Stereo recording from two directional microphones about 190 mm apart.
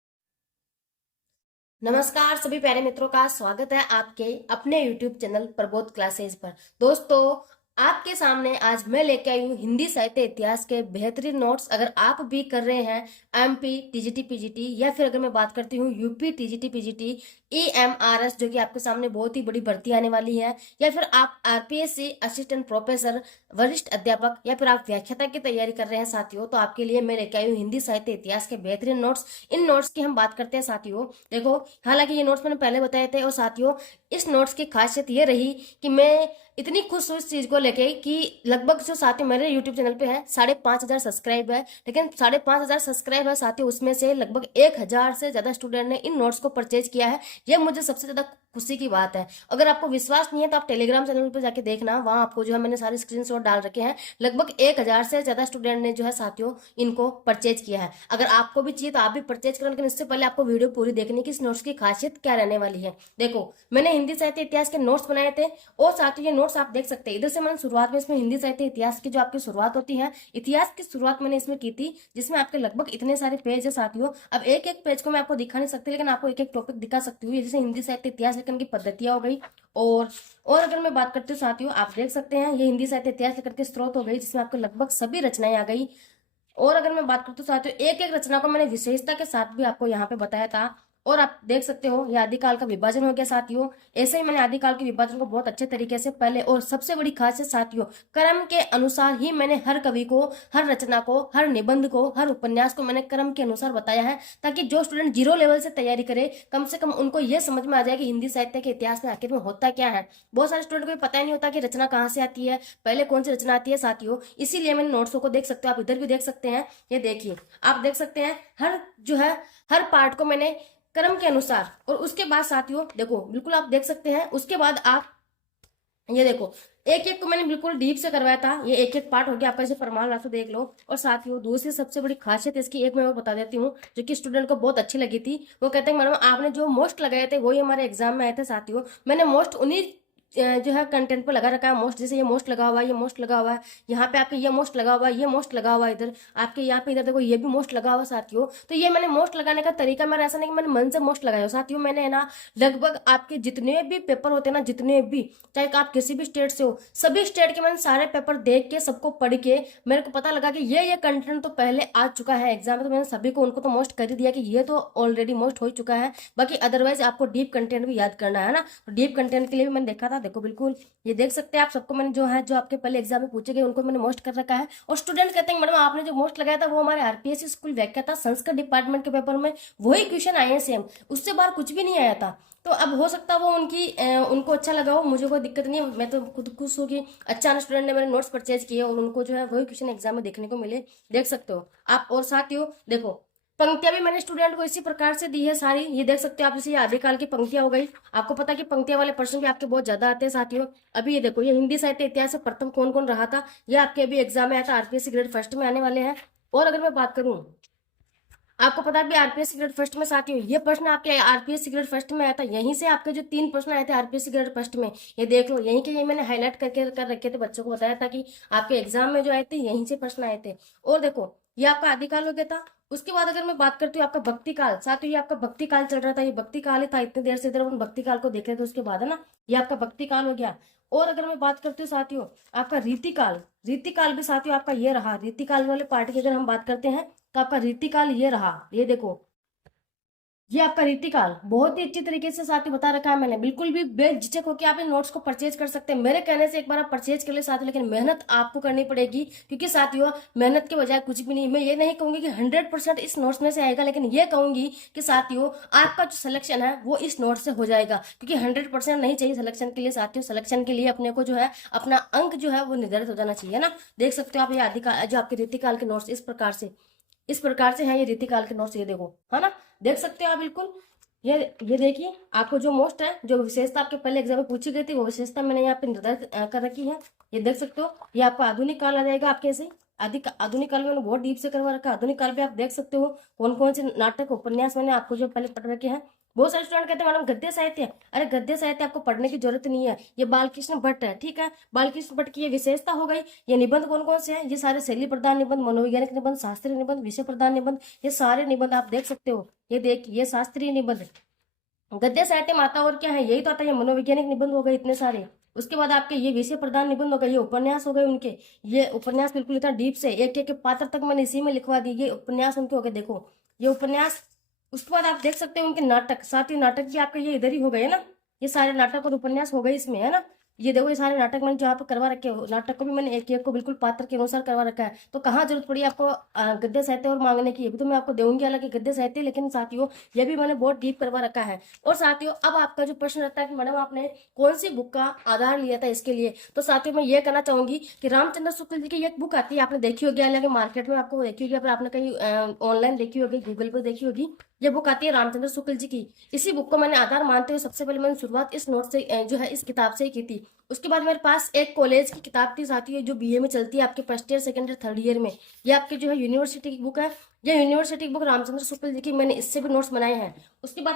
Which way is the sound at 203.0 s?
45° left (ahead or behind).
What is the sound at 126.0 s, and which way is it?
A woman's voice, 45° left (ahead or behind).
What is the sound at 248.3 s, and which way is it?
A woman's voice, 45° left (ahead or behind).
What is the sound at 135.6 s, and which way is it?
A woman's voice, 45° left (ahead or behind).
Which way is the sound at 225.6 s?
45° left (ahead or behind).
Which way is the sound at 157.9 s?
45° left (ahead or behind).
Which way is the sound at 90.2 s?
45° left (ahead or behind).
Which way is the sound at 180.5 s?
40° left (ahead or behind).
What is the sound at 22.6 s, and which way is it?
A woman's voice, 45° left (ahead or behind).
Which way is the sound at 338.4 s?
45° left (ahead or behind).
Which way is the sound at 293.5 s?
35° left (ahead or behind).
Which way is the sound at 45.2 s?
45° left (ahead or behind).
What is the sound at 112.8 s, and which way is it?
A woman's voice, 45° left (ahead or behind).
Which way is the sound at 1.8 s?
40° left (ahead or behind).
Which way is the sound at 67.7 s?
45° left (ahead or behind).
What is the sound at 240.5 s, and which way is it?
A woman's voice, 40° left (ahead or behind).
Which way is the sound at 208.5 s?
45° left (ahead or behind).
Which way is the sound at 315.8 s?
40° left (ahead or behind).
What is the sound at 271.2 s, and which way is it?
A woman's voice, 35° left (ahead or behind).